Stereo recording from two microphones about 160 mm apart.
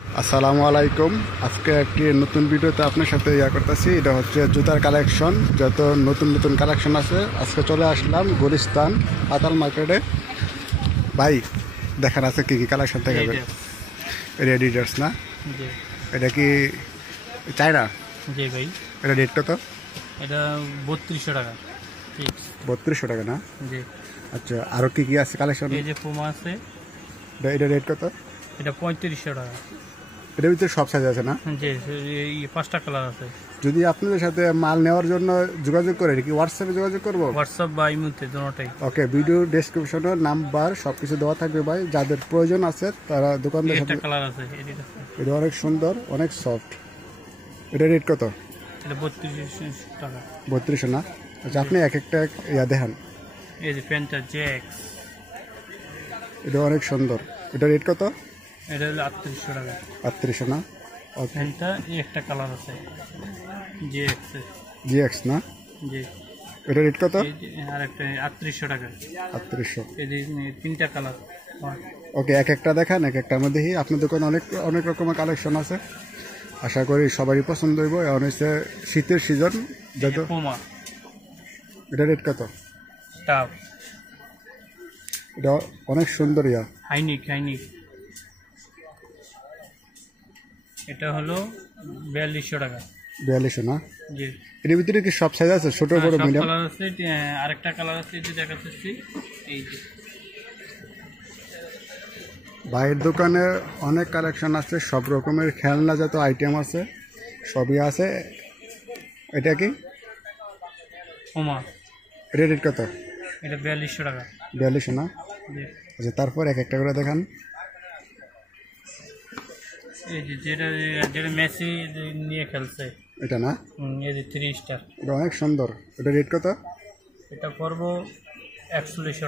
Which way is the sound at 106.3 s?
5° right (ahead or behind).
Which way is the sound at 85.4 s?
10° right (ahead or behind).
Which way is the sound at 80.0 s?
Centre (ahead or behind).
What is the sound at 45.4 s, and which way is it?
Speech, 5° right (ahead or behind).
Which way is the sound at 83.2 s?
5° right (ahead or behind).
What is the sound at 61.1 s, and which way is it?
Speech, 15° right (ahead or behind).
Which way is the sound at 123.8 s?
30° right (ahead or behind).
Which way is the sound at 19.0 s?
5° left (ahead or behind).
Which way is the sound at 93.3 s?
25° right (ahead or behind).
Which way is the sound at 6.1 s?
5° right (ahead or behind).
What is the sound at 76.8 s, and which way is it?
Speech, 5° right (ahead or behind).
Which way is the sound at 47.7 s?
5° right (ahead or behind).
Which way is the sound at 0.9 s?
10° left (ahead or behind).